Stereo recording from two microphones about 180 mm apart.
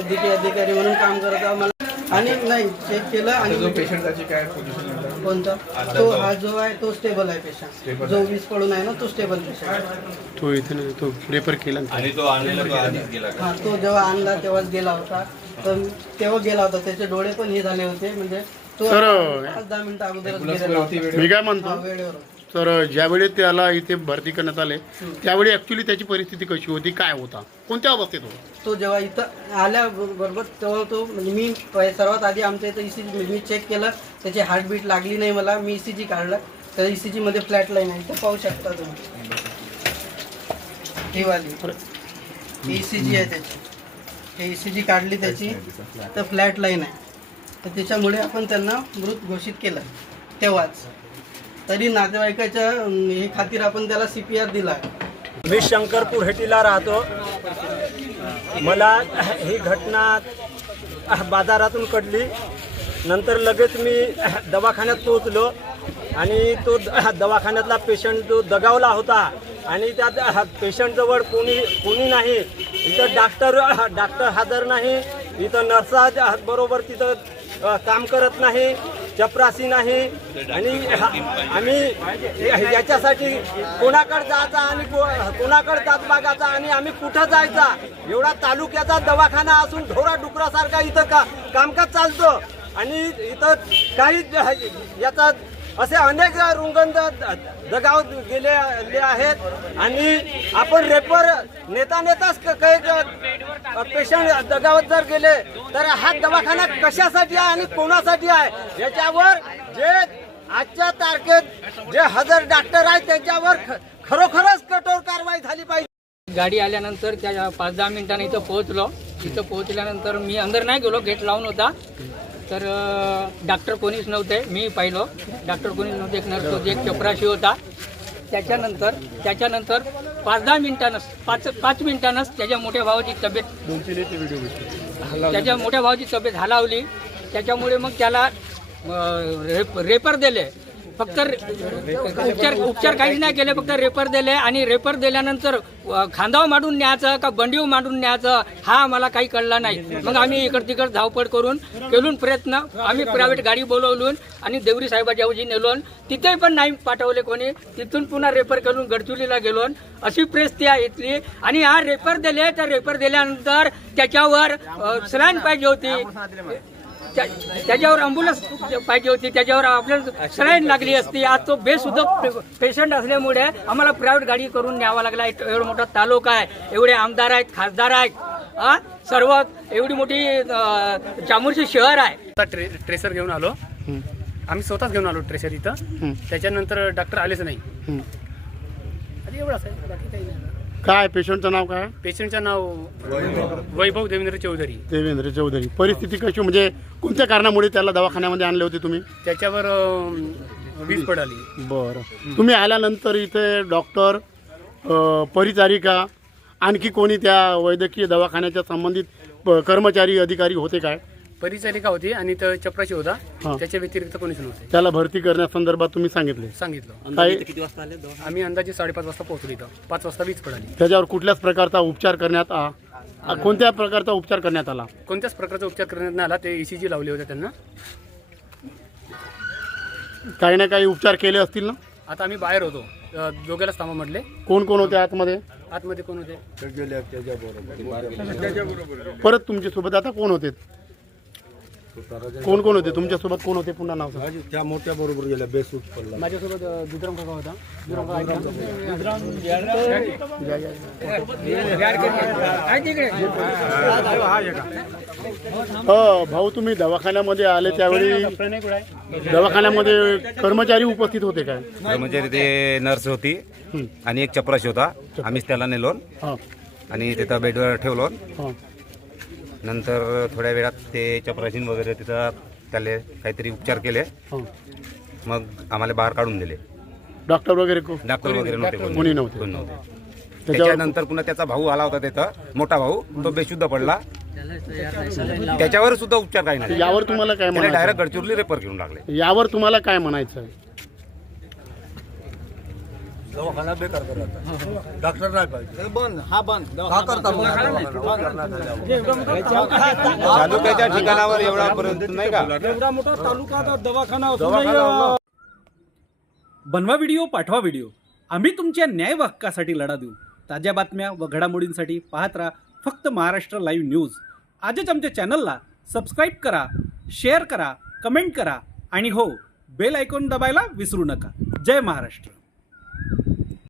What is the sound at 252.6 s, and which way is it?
Speech, 55° right (ahead or behind).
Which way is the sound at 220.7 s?
5° left (ahead or behind).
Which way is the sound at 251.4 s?
50° left (ahead or behind).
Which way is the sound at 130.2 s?
5° left (ahead or behind).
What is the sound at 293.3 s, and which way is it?
A man's voice, 45° right (ahead or behind).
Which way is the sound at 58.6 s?
10° right (ahead or behind).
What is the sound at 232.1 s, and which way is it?
A man's voice, 25° right (ahead or behind).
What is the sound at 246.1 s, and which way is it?
Speech, 35° left (ahead or behind).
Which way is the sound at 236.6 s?
45° right (ahead or behind).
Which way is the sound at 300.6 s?
Centre (ahead or behind).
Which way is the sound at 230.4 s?
Centre (ahead or behind).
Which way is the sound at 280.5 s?
10° right (ahead or behind).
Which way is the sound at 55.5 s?
Centre (ahead or behind).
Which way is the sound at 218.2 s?
20° right (ahead or behind).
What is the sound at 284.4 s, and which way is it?
Speech, 60° left (ahead or behind).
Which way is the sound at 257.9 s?
45° left (ahead or behind).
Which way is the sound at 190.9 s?
5° left (ahead or behind).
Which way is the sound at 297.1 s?
20° right (ahead or behind).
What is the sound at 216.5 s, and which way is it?
Speech, 15° right (ahead or behind).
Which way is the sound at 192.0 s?
15° right (ahead or behind).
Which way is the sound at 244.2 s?
45° left (ahead or behind).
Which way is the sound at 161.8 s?
5° left (ahead or behind).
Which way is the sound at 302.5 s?
65° right (ahead or behind).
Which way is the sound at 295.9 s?
20° left (ahead or behind).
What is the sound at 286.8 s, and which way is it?
Speech, 5° left (ahead or behind).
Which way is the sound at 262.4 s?
10° right (ahead or behind).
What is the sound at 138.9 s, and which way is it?
A man's voice, 5° left (ahead or behind).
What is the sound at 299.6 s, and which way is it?
Speech, 35° right (ahead or behind).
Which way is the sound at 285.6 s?
20° right (ahead or behind).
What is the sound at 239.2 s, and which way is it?
Speech, 10° left (ahead or behind).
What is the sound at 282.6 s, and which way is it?
Speech, 10° right (ahead or behind).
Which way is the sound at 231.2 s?
5° left (ahead or behind).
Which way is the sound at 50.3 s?
50° right (ahead or behind).